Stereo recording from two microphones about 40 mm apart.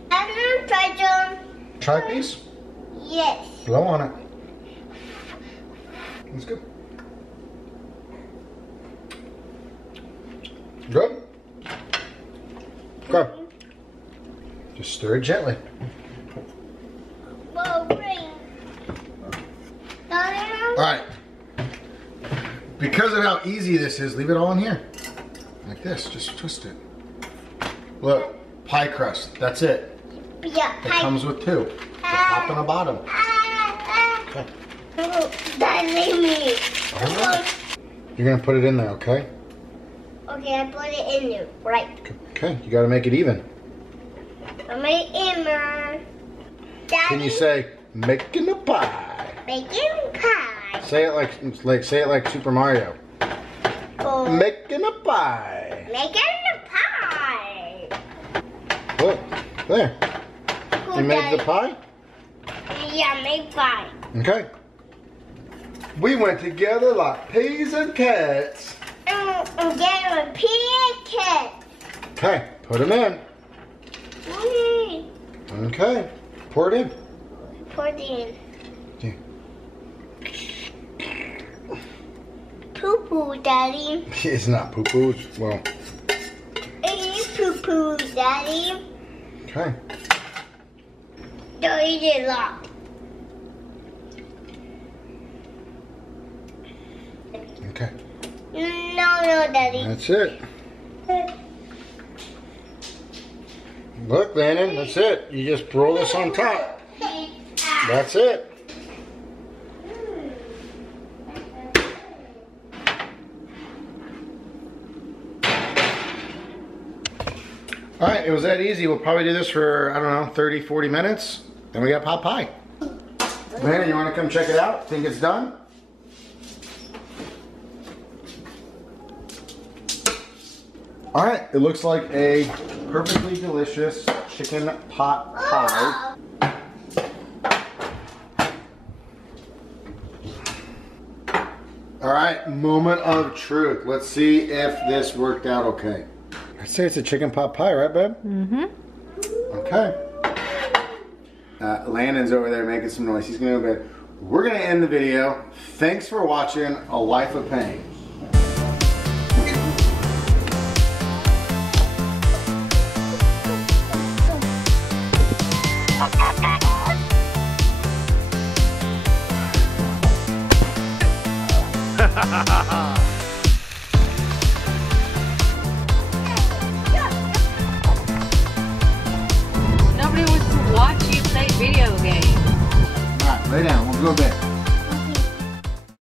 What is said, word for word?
I want to try some. Try a piece? Yes. Blow on it. That's good. Good? Okay. Just stir it gently. Whoa, rain. Alright. Because of how easy this is, leave it all in here. Like this, just twist it. Look, pie crust, that's it. Yeah, it pie. Comes with two. The top and the bottom. Okay. That made me. Right. You're gonna put it in there, okay? Okay, I put it in there, right. Okay, you gotta make it even. I made it in there. Daddy? Can you say, making a pie? Making pie. Say it like, like, say it like Super Mario. Oh. Making a pie. Making a pie. Look, there. Cool, you made Daddy. The pie? Yeah, I made pie. Okay. We went together like peas and carrots. Um, together with peas and carrots. Okay, put them in. Mm. Okay, pour it in. Pour it in. Yeah. Poo-poo, Daddy. It's not poo-poo, well. It is poo-poo, Daddy. Okay. Don't eat it a lot. Okay. No, no, Daddy. That's it. Look, Landon, that's it. You just roll this on top. That's it. All right, it was that easy. We'll probably do this for, I don't know, thirty, forty minutes. Then we got pot pie. Landon, you want to come check it out? Think it's done? All right, it looks like a perfectly delicious chicken pot pie. All right, moment of truth. Let's see if this worked out okay. I'd say it's a chicken pot pie, right, babe? Mm-hmm. Okay. Uh, Landon's over there making some noise. He's gonna go to bed. We're gonna end the video. Thanks for watching A Life of Pain. Nobody wants to watch you play video games. Alright, lay down. We'll go to bed.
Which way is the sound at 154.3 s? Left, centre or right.
Centre.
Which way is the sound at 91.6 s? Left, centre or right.
Centre.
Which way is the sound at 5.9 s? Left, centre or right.
Centre.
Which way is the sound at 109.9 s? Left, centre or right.
Centre.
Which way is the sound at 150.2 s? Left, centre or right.
Centre.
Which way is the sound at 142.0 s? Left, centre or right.
Centre.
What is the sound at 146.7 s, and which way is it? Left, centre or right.
Speech, right.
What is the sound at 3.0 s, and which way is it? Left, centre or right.
A child's voice, centre.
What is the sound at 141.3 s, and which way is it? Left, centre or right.
Dishes, centre.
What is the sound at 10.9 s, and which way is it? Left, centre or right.
Speech, centre.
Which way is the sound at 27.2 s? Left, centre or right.
Centre.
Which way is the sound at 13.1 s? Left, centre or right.
Left.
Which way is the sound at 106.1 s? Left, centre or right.
Centre.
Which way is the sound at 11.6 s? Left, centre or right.
Centre.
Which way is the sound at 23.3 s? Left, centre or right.
Centre.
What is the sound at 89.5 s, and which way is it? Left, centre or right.
Cutlery, centre.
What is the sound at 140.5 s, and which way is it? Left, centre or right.
Drawer open or close, centre.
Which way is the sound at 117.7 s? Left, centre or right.
Centre.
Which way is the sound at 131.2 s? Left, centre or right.
Centre.